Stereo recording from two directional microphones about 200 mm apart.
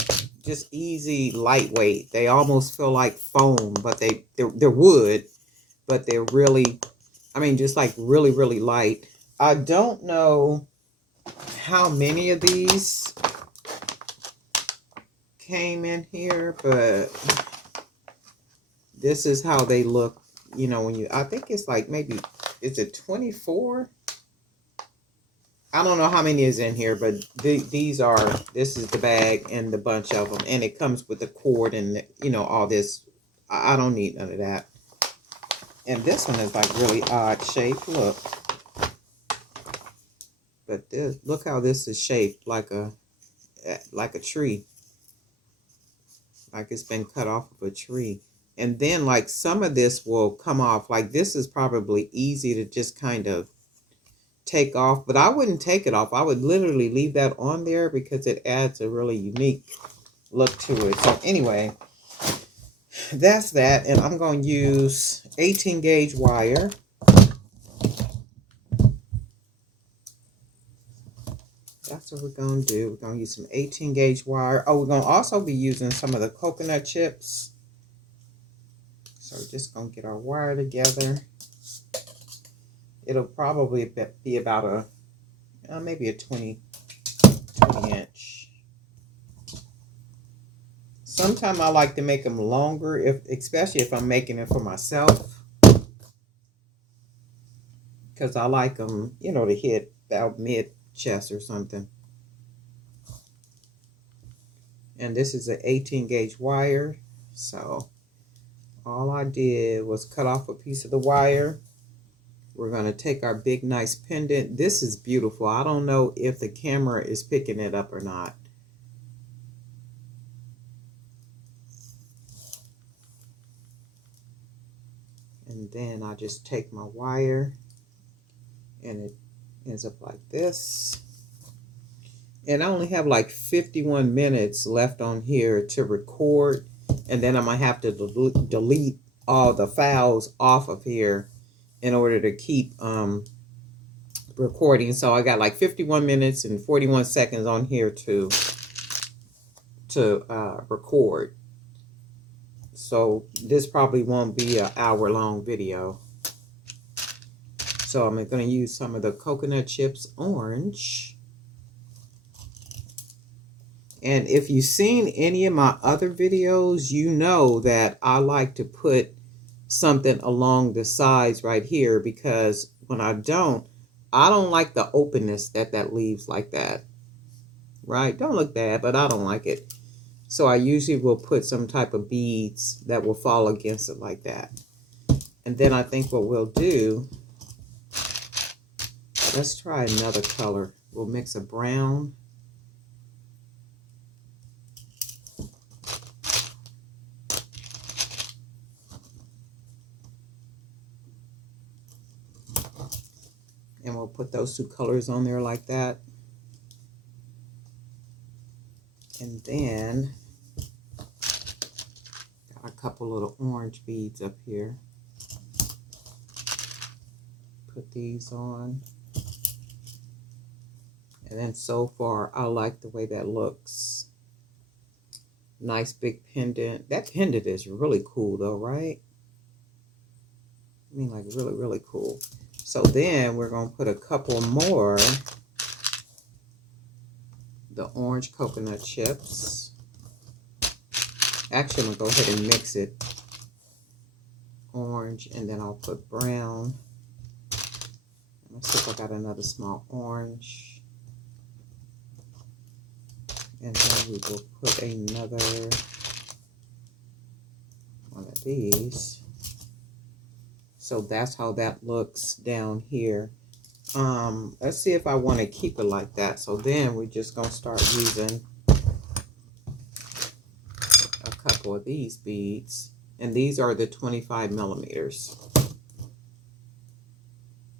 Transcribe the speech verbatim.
just easy, lightweight. They almost feel like foam, but they, they're, they're wood, but they're really, I mean, just like really, really light. I don't know how many of these came in here, but this is how they look, you know, when you, I think it's like maybe, is it twenty-four? I don't know how many is in here, but th these are, this is the bag and the bunch of them. And it comes with the cord and, the, you know, all this. I, I don't need none of that. And this one is like really odd shape. Look. But this, look how this is shaped like a, like a tree. Like it's been cut off of a tree. And then like some of this will come off. Like this is probably easy to just kind of take off, but I wouldn't take it off. I would literally leave that on there because it adds a really unique look to it. So anyway, that's that. And I'm going to use eighteen gauge wire. That's what we're going to do. We're going to use some eighteen gauge wire. Oh, we're going to also be using some of the coconut chips. So we're just going to get our wire together. It'll probably be about a, uh, maybe a twenty, twenty inch. Sometimes I like to make them longer, if especially if I'm making it for myself. Because I like them, you know, to hit about mid-chest or something. And this is an eighteen gauge wire. So all I did was cut off a piece of the wire. We're going to take our big, nice pendant. This is beautiful. I don't know if the camera is picking it up or not. And then I just take my wire and it ends up like this. And I only have like fifty-one minutes left on here to record. And then I'm going to have to del- delete all the files off of here in order to keep um, recording. So I got like fifty-one minutes and forty-one seconds on here to, to uh, record. So this probably won't be an hour long video. So I'm going to use some of the coconut chips orange. And if you've seen any of my other videos, you know that I like to put something along the sides right here, because when I don't, I don't like the openness that that leaves like that. Right? Don't look bad, but I don't like it. So I usually will put some type of beads that will fall against it like that. And then I think what we'll do, let's try another color. We'll mix a brown. And we'll put those two colors on there like that. And then got a couple little orange beads up here. Put these on. And then so far, I like the way that looks. Nice big pendant. That pendant is really cool though, right? I mean, like really, really cool. So then we're going to put a couple more, the orange coconut chips. Actually, I'm going to go ahead and mix it. Orange, and then I'll put brown. Let's see if I got another small orange. And then we will put another one of these. So that's how that looks down here. Um, let's see if I want to keep it like that. So then we're just going to start using a couple of these beads. And these are the twenty-five millimeters.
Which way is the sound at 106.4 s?
35° right (ahead or behind).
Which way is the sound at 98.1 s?
40° right (ahead or behind).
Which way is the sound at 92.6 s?
40° right (ahead or behind).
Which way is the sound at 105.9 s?
45° right (ahead or behind).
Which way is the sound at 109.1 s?
40° right (ahead or behind).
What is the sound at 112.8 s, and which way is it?
Speech, 35° right (ahead or behind).